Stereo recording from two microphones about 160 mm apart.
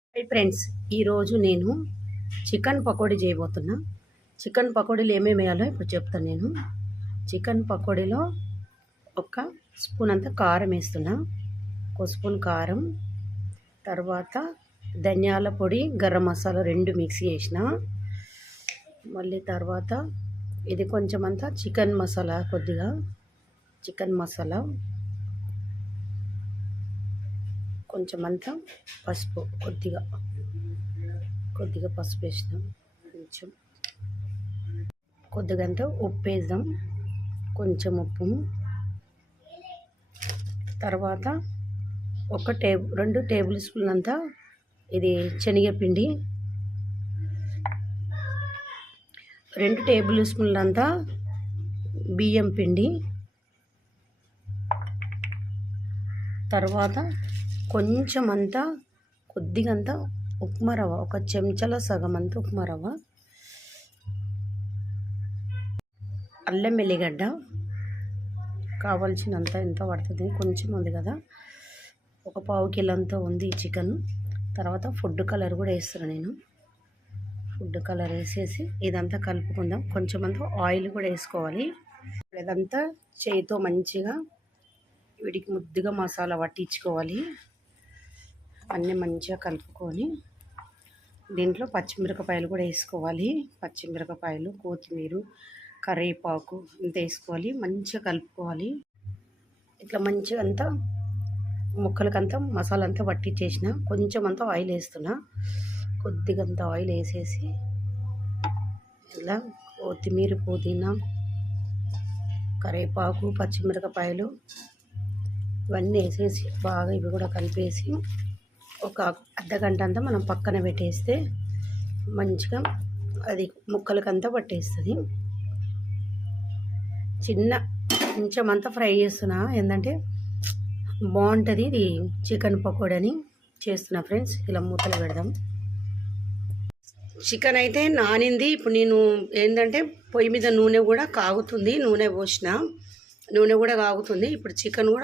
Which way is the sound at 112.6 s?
20° right (ahead or behind).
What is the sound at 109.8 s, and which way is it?
Speech, 10° right (ahead or behind).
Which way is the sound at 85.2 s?
10° right (ahead or behind).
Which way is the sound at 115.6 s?
10° right (ahead or behind).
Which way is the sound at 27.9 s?
5° right (ahead or behind).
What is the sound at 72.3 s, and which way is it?
Speech, 5° right (ahead or behind).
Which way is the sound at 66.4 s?
10° right (ahead or behind).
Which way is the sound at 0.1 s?
5° right (ahead or behind).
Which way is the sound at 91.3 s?
5° right (ahead or behind).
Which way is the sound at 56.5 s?
20° right (ahead or behind).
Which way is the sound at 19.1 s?
15° right (ahead or behind).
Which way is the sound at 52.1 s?
5° right (ahead or behind).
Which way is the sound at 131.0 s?
10° right (ahead or behind).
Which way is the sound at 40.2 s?
55° right (ahead or behind).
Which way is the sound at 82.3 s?
10° right (ahead or behind).